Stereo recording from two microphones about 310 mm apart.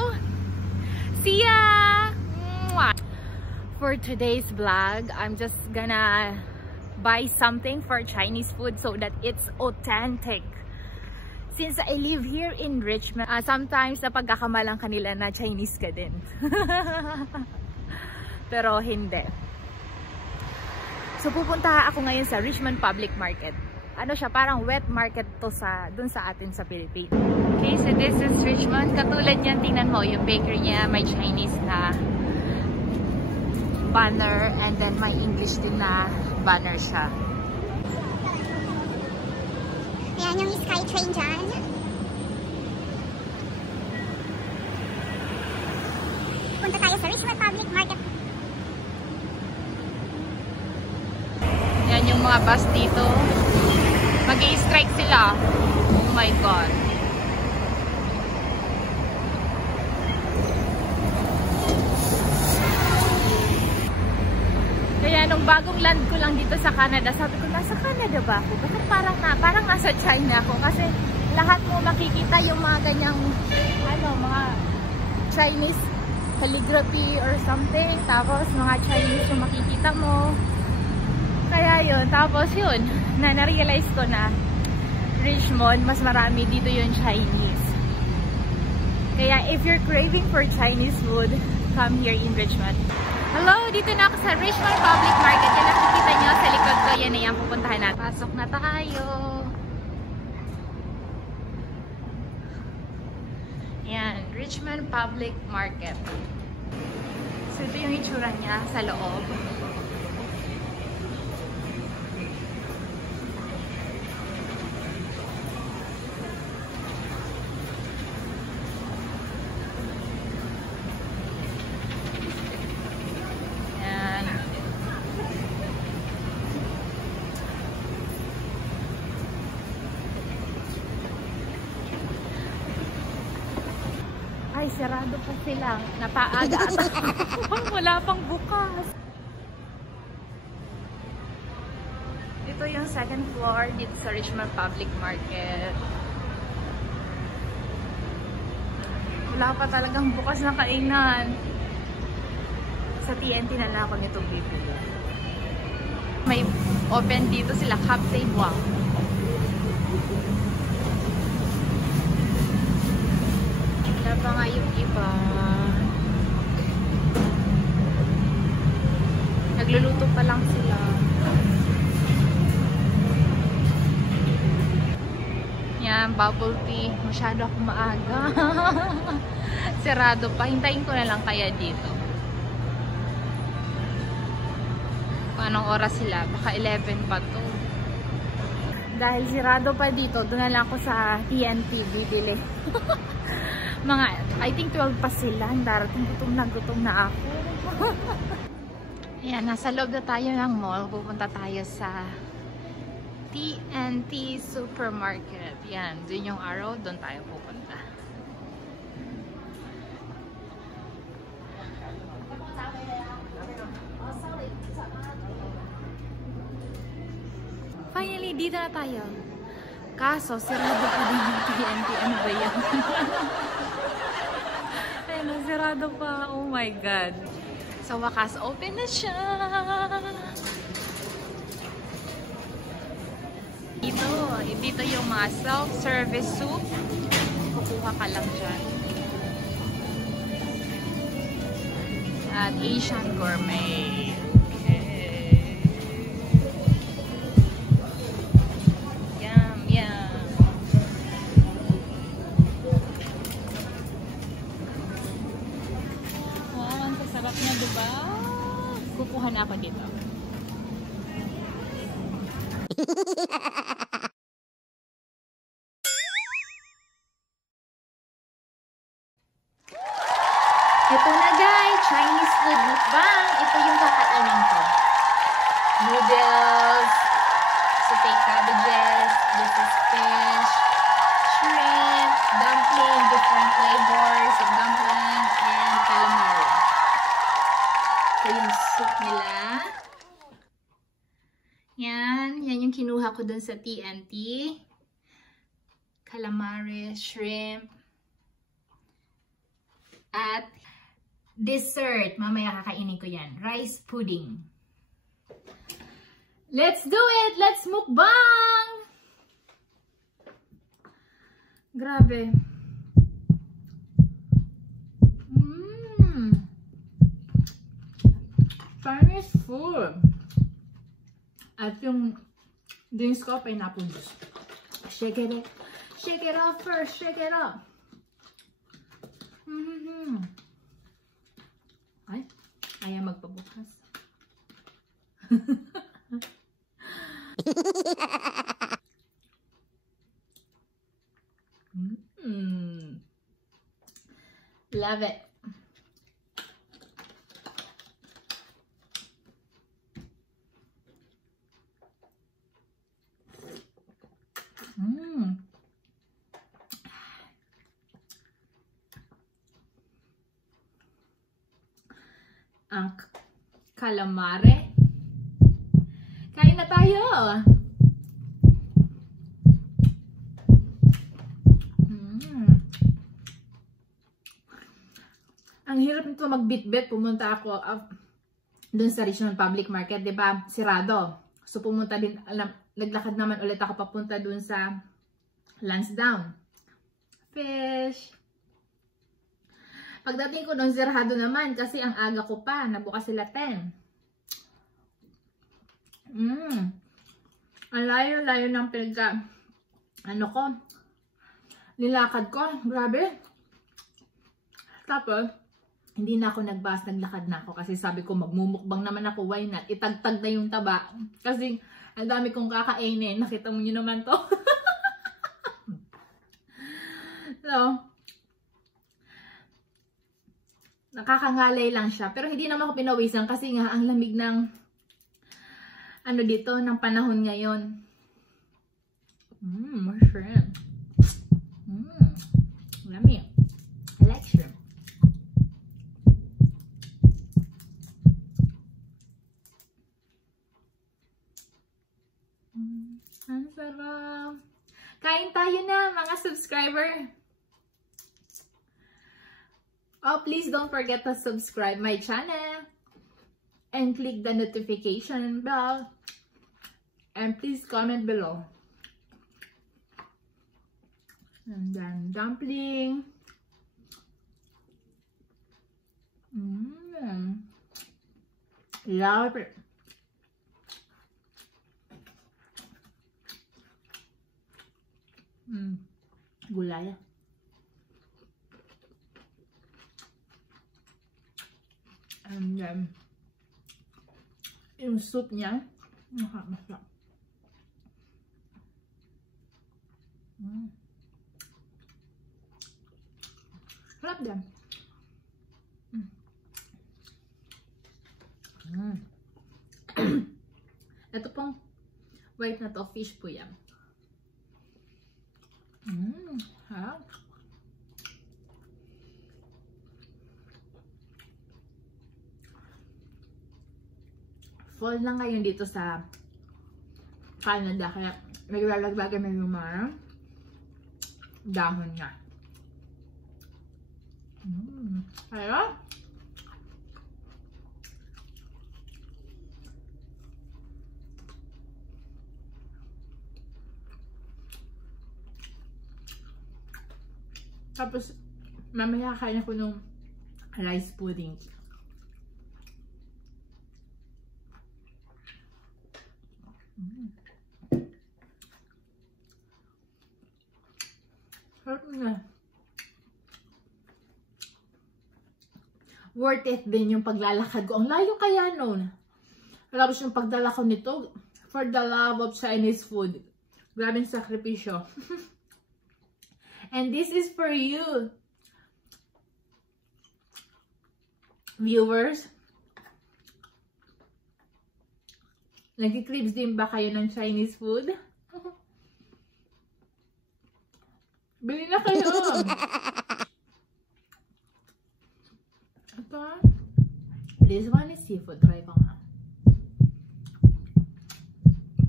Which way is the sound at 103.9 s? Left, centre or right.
Centre.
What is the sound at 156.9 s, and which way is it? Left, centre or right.
Speech, centre.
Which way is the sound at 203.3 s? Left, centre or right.
Centre.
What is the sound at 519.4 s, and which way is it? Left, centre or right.
Speech, left.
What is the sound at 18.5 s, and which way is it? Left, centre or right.
A woman's voice, centre.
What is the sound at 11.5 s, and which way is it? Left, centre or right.
A woman's voice, centre.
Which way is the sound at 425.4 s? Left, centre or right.
Left.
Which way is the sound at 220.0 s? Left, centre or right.
Centre.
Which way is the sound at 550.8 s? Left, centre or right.
Centre.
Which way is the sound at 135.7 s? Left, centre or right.
Centre.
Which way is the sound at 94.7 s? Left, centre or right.
Centre.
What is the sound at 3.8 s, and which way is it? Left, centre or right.
A woman's voice, centre.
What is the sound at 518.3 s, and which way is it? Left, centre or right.
Speech, centre.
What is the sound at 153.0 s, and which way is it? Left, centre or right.
A woman's voice, centre.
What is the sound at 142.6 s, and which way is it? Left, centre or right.
A woman's voice, centre.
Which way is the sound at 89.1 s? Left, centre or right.
Centre.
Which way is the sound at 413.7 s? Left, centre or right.
Centre.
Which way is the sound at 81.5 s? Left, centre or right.
Centre.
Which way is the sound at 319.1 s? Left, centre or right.
Centre.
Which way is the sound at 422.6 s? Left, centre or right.
Centre.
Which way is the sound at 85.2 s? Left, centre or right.
Centre.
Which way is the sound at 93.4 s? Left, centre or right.
Centre.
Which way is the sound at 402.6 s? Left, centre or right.
Centre.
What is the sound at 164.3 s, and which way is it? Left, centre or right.
Speech, centre.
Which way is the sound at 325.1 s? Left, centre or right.
Left.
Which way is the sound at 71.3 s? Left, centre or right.
Centre.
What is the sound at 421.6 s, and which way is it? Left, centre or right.
A woman's voice, left.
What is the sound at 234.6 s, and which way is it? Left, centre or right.
A woman's voice, centre.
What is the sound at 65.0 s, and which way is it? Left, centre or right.
Speech, centre.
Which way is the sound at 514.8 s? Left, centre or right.
Centre.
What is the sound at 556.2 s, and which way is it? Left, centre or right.
A woman's voice, centre.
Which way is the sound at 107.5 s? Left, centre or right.
Centre.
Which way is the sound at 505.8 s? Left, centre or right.
Centre.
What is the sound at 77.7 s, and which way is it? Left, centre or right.
Speech, centre.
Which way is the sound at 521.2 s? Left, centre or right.
Left.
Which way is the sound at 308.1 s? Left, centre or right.
Centre.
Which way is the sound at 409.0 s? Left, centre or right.
Centre.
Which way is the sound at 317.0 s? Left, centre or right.
Centre.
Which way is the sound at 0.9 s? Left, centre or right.
Centre.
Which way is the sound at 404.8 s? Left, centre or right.
Centre.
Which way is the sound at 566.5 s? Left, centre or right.
Centre.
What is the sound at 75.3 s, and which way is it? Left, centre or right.
Speech, centre.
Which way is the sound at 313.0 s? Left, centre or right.
Centre.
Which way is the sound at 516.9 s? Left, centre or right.
Centre.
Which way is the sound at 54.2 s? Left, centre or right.
Centre.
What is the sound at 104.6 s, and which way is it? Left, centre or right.
A woman's voice, centre.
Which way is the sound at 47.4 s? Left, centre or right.
Centre.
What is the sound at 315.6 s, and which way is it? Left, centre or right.
Pulse, centre.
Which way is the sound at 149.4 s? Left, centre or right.
Centre.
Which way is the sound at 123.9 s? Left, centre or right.
Centre.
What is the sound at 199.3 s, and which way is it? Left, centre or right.
A woman's voice, centre.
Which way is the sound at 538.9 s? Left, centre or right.
Centre.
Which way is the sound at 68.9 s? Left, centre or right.
Centre.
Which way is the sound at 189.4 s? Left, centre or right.
Centre.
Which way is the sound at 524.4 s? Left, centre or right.
Centre.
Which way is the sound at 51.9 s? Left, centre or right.
Centre.